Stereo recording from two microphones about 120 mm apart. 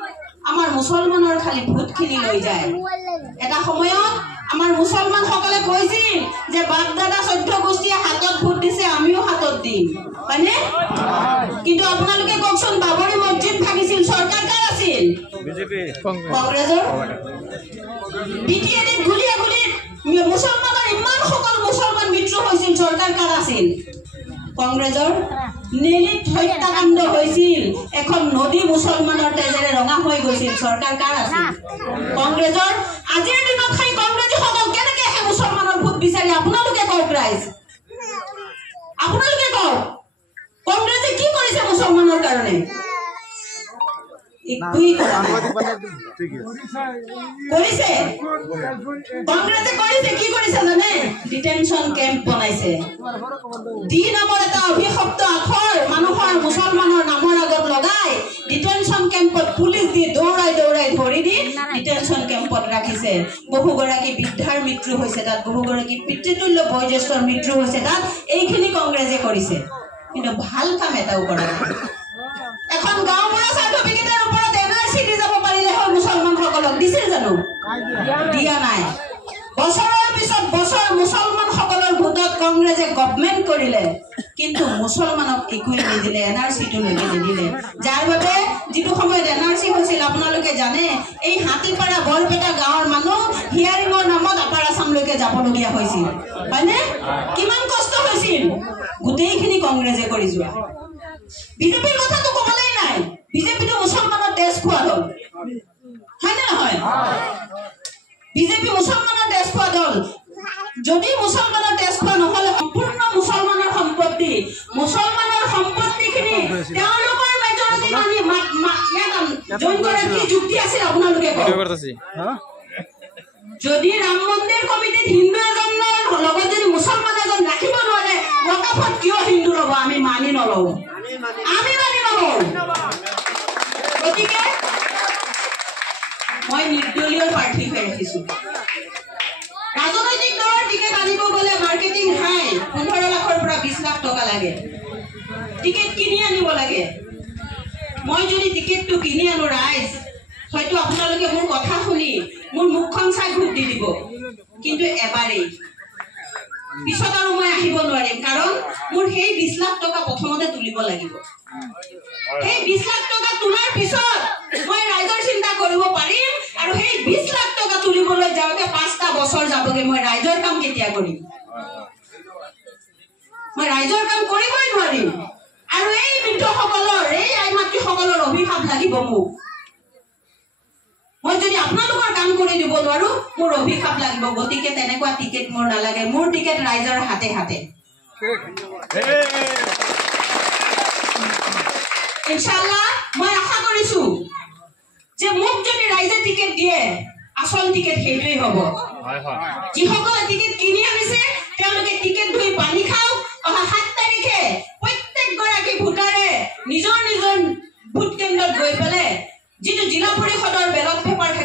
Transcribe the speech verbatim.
আমাৰ মুছলমানৰ খালি ভোটখিনি লৈ যায় এটা সময়ত আমাৰ মুছলমান সকলে কৈছিল যে বাগদাদা চৈধ্য গোষ্ঠীয়ে হাতত ভোট দিছে আমিও হাতত দিম হয়নে কিন্তু আপোনালোকে কওকচোন বাবৰি মছজিদ ভাঙিছিল সরকার কার আছিল বিজেপি কংগ্রেছৰ বিটিএডি গুলিয়া গুলি মুছলমানৰ ইমান সকল মুছলমান মিত্ৰ হৈছিল সরকার কার আছিল কংগ্রেছৰ নেলিত হত্যাকাণ্ড হৈছিল এখন নদী মুছলমানৰ তেজেৰে ৰঙা হৈ গৈছিল সরকার কার আছিল কংগ্রেছৰ আজিৰ দিনত খাই কংগ্ৰেছী সকল কেনেকে হে মুছলমানৰ ভোট বিচাৰি আপোনালোকে কওক ৰাইজ আপোনালোকে কওক কংগ্ৰেছে কি কৰিছে মুছলমানৰ কাৰণে একটুই কৰা কৰিছে কংগ্ৰেছে কৰিছে কি কৰিছে জানে ডিটেনশন ক্যাম্প বনাইছে ডি নামৰ এটা অভিশপ্ত আখৰ মানুহৰ মুছলমানৰ নামৰ আগত লগাই ডিটেনশন ক্যাম্পত পুলিশ দি দৌৰাই দৌৰাই ধৰি দি ডিটেনশন ক্যাম্পত ৰাখিছে বহুগৰাকী বিদ্যাৰ মৃত্যু হৈছে তাত বহুগৰাকী পিতৃতুল্য বয়োজ্যেষ্ঠৰ মৃত্যু হৈছে তাত এইখিনি কংগ্ৰেছে কৰিছে কিন্তু ভাল কাম এটাও কৰা এখন গাঁও বুঢ়া সাৰ্টিফিকেটৰ ওপৰত এনআৰসি দি যাব পাৰিলে হয় মুছলমান সকলক দিছিল জানো দিয়া নাই বছৰৰ পিছত বছৰ মুছলমান সকলৰ ভোটত কংগ্ৰেছে গভৰ্ণমেণ্ট কৰিলে কিন্তু মুছলমানক একোই নিদিলে এনআৰসিটো নিদিলে যাৰ বাবে যিটো সময়ত এনআৰসি হৈছিল আপোনালোকে জানে এই হাতীপাৰা বৰপেটা গাঁৱৰ মানুহ হিয়াৰিঙৰ নামত আপাৰ আসামলৈকে যাবলগীয়া হৈছিল হয়নে কিমান কষ্ট হৈছিল গোটেইখিনি কংগ্ৰেছে কৰি যোৱা বিজেপিৰ কথাটো ক'বলেই নাই বিজেপিটো মুছলমানৰ দেশ খোৱা দল হয়নে নহয় বিজেপি মুছলমানৰ দেশ খোৱা দল যদি মুছলমানৰ দেশ খোৱা নহলে সম্পূৰ্ণ মুছলমানৰ সম্পত্তি মুছলমানৰ সম্পত্তিখিনি তেওঁলোকৰ মেজৰিটি মানি যোনগৰাকী যুক্তি আছিল আপোনালোকে যদি ৰাম মন্দিৰ কমিটিত হিন্দু এজনৰ লগত যদি মুছলমান এজন ৰাখিব নোৱাৰে ওয়াকফত কিয় হিন্দু ল'ব আমি মানি নলওঁ আমি মানি নলওঁ গতিকে মই নিৰ্দলীয় প্ৰাৰ্থী হৈ ৰাখিছো ৰাজনৈতিক দলৰ টিকেট আনিব গ'লে মাৰ্কেটিং হাই পোন্ধৰ লাখৰ পৰা বিশ লাখ টকা লাগে টিকেট কিনি আনিব লাগে মই যদি টিকেটটো কিনি আনো ৰাইজ হয়তো আপোনালোকে মোৰ কথা শুনি মোৰ মুখখন চাই ভোট দি দিব কিন্তু এবাৰেই পিছত আৰু মই আহিব নোৱাৰিম কাৰণ মোৰ সেই বিশ লাখ টকা প্ৰথমতে তুলিব লাগিব সেই বিশ লাখ টকা তোলাৰ পিছত মই ৰাইজৰ চিন্তা কৰিব পাৰিম আৰু সেই বিশ লাখ টকা তুলিবলৈ যাওঁতে পাঁচটা বছৰ যাবগে মই ৰাইজৰ কাম কেতিয়া কৰিম মই ৰাইজৰ কাম কৰিবই নোৱাৰিম আৰু এই বৃদ্ধসকলৰ এই আইমাতৃসকলৰ অভিশাপ লাগিব মোক মই যদি আপোনালোকৰ কাম কৰি দিব নোৱাৰো মোৰ অভিশাপ লাগিব গতিকে তেনেকুৱা টিকেট মোৰ নালাগে মোৰ টিকেট ৰাইজৰ হাতে হাতে ইনশাআল্লাহ মই আশা কৰিছো যে মোক যদি ৰাইজে টিকেট দিয়ে আসল টিকেট সেইটোই হ'ব যিসকলে টিকেট কিনি আনিছে তেওঁলোকে টিকেট ধুই পানী খাওক অহা সাত তাৰিখে প্ৰত্যেকগৰাকী ভোটাৰে নিজৰ নিজৰ ভোট কেন্দ্ৰত গৈ পেলাই যিটো জিলা পৰিষদৰ বেলট পেপাৰ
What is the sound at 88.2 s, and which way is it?
A woman's voice, 25° right (ahead or behind).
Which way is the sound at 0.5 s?
30° right (ahead or behind).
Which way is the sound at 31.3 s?
10° left (ahead or behind).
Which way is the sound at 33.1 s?
5° right (ahead or behind).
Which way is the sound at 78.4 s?
20° right (ahead or behind).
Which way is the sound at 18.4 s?
30° right (ahead or behind).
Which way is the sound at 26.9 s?
20° right (ahead or behind).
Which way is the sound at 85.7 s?
Centre (ahead or behind).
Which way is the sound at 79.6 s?
25° right (ahead or behind).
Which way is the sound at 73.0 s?
25° right (ahead or behind).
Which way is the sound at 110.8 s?
30° right (ahead or behind).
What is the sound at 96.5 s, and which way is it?
A woman's voice, 20° right (ahead or behind).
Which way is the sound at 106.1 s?
30° right (ahead or behind).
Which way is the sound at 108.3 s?
30° right (ahead or behind).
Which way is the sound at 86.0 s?
25° right (ahead or behind).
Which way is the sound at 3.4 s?
25° right (ahead or behind).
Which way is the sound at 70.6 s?
25° right (ahead or behind).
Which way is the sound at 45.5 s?
15° right (ahead or behind).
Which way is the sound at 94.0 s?
25° right (ahead or behind).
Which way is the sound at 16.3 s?
30° right (ahead or behind).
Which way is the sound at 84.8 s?
25° right (ahead or behind).